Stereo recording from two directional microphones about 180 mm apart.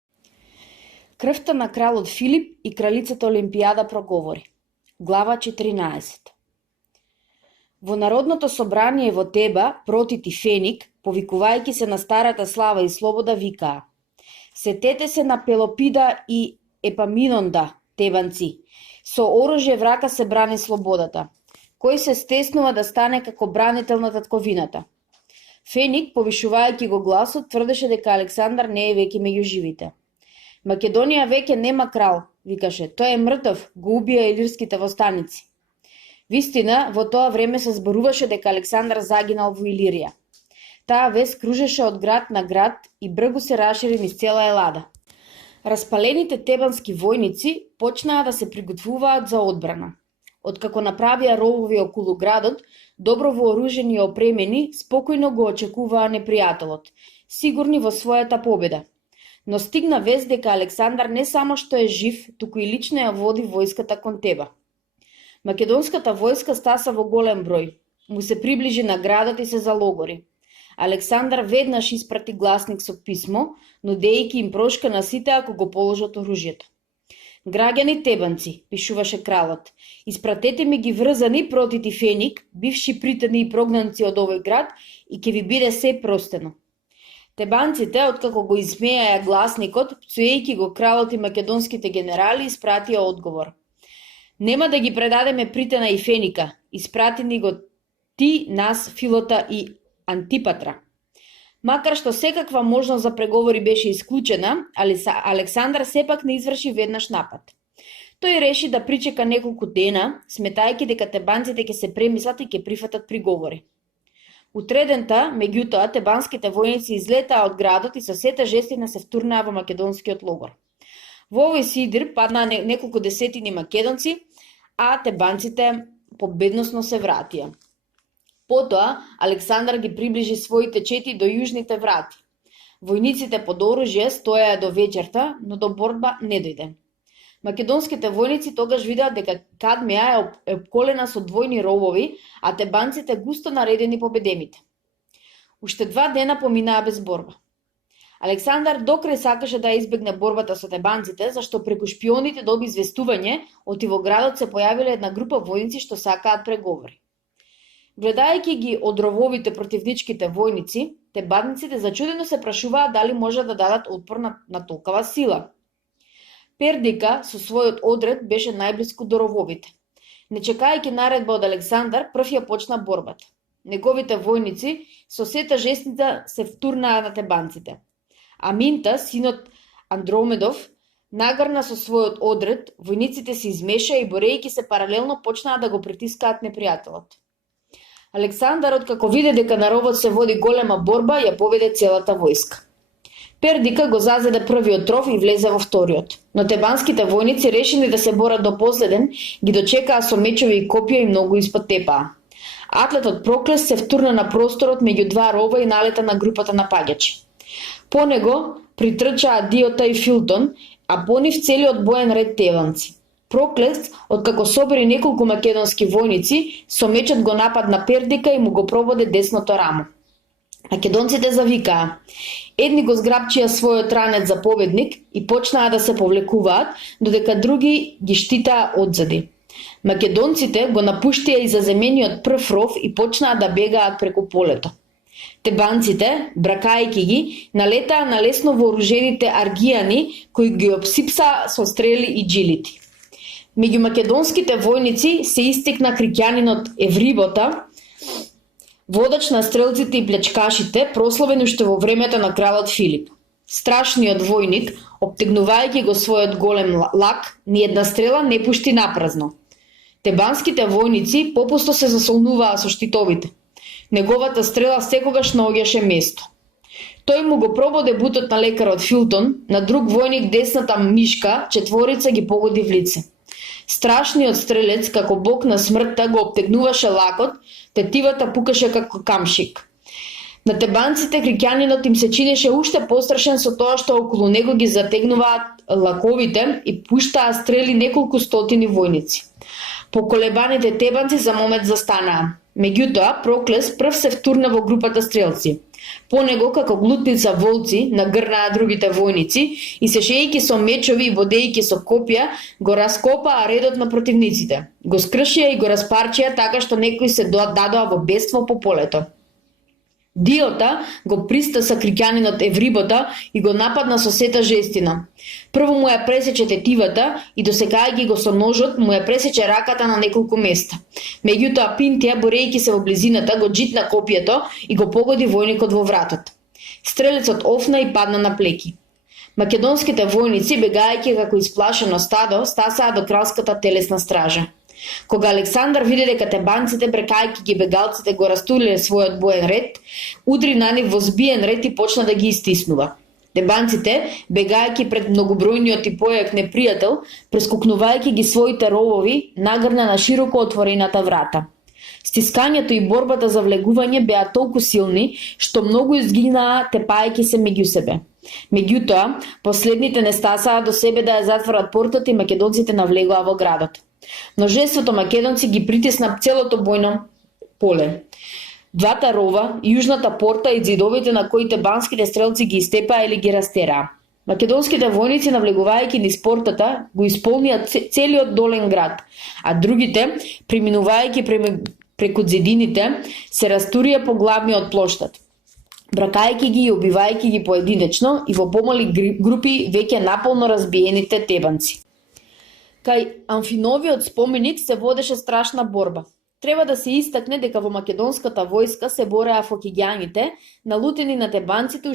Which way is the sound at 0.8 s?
25° right (ahead or behind).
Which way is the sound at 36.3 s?
30° right (ahead or behind).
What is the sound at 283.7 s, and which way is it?
Speech, 30° right (ahead or behind).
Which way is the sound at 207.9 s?
30° right (ahead or behind).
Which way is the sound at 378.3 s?
35° right (ahead or behind).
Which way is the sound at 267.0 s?
30° right (ahead or behind).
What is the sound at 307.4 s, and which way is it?
A woman's voice, 40° right (ahead or behind).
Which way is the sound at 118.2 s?
35° right (ahead or behind).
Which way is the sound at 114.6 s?
30° right (ahead or behind).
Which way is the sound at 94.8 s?
35° right (ahead or behind).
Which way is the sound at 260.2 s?
35° right (ahead or behind).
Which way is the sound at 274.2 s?
35° right (ahead or behind).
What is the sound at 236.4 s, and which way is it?
Speech, 35° right (ahead or behind).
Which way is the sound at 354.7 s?
25° right (ahead or behind).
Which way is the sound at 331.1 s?
40° right (ahead or behind).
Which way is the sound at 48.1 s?
30° right (ahead or behind).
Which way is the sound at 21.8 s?
40° right (ahead or behind).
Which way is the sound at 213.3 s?
35° right (ahead or behind).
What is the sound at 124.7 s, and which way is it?
Speech, 35° right (ahead or behind).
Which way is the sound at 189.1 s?
30° right (ahead or behind).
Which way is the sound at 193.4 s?
30° right (ahead or behind).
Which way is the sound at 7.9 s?
25° right (ahead or behind).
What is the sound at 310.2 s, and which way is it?
A woman's voice, 40° right (ahead or behind).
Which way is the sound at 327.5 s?
40° right (ahead or behind).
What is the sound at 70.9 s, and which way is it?
Speech, 30° right (ahead or behind).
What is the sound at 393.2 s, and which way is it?
Speech, 30° right (ahead or behind).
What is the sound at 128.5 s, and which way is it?
Speech, 30° right (ahead or behind).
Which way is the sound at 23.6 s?
35° right (ahead or behind).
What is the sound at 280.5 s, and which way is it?
A woman's voice, 35° right (ahead or behind).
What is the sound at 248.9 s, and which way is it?
Speech, 30° right (ahead or behind).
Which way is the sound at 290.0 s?
40° right (ahead or behind).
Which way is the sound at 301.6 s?
40° right (ahead or behind).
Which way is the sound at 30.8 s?
35° right (ahead or behind).